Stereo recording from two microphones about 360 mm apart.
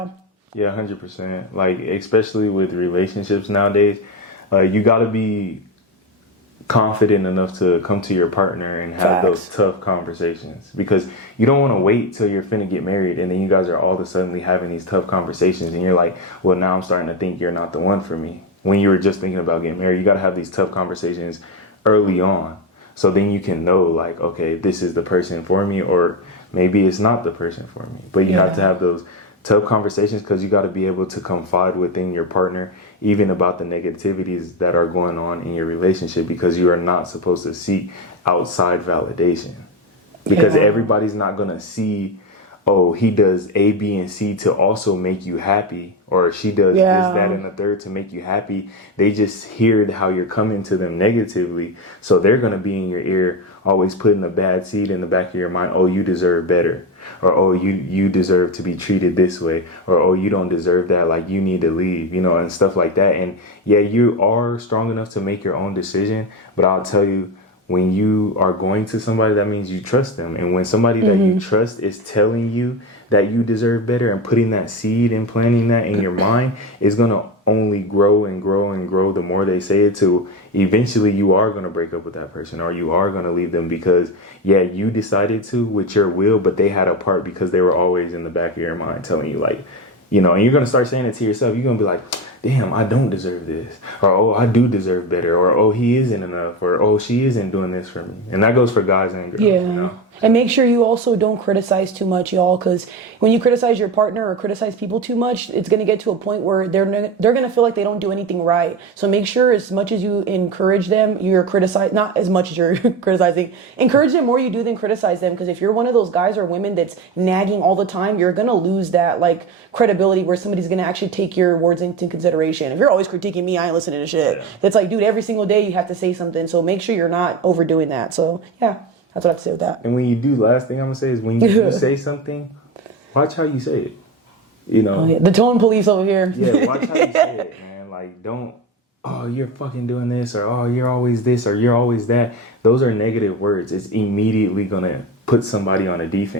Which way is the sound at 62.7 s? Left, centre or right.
Left.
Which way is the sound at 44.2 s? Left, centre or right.
Left.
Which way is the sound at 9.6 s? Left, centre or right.
Left.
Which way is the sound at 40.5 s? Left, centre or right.
Left.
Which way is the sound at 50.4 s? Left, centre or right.
Left.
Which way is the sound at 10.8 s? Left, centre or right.
Left.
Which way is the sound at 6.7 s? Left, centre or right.
Left.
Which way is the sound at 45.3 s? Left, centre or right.
Left.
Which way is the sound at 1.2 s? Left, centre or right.
Left.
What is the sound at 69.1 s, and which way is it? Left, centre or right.
Speech, left.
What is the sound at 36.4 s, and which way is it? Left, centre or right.
Speech, left.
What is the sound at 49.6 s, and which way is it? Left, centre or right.
Speech, left.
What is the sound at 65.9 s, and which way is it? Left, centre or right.
Speech, left.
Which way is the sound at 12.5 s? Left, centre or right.
Left.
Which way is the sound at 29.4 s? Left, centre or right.
Left.